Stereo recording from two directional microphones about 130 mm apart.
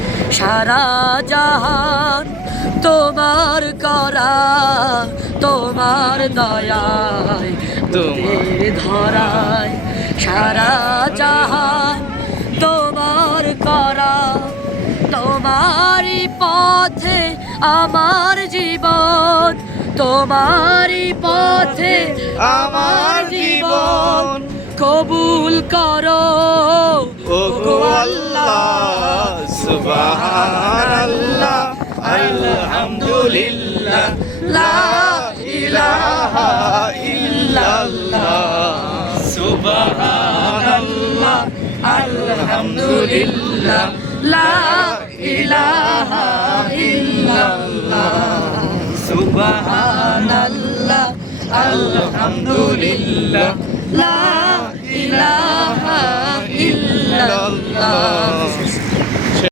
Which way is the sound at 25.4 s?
15° right (ahead or behind).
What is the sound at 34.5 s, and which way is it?
Singing, 30° left (ahead or behind).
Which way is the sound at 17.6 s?
10° left (ahead or behind).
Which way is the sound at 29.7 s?
25° left (ahead or behind).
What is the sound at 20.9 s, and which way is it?
Music, centre (ahead or behind).